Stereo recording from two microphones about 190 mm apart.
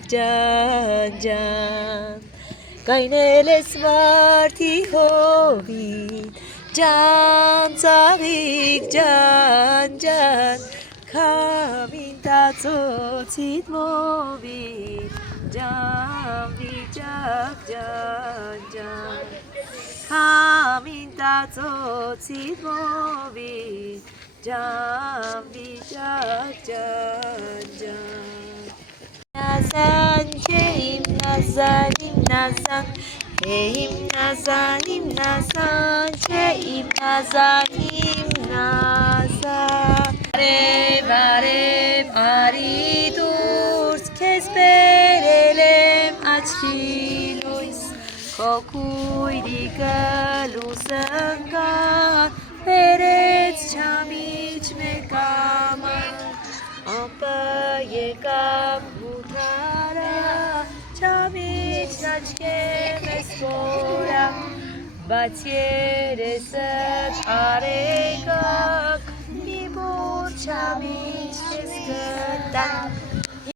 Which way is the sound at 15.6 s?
20° right (ahead or behind).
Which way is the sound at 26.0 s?
20° right (ahead or behind).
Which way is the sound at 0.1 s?
35° left (ahead or behind).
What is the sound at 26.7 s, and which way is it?
Music, 40° right (ahead or behind).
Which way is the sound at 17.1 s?
5° right (ahead or behind).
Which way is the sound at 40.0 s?
55° left (ahead or behind).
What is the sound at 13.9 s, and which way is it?
Music, 10° left (ahead or behind).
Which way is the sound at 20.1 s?
5° left (ahead or behind).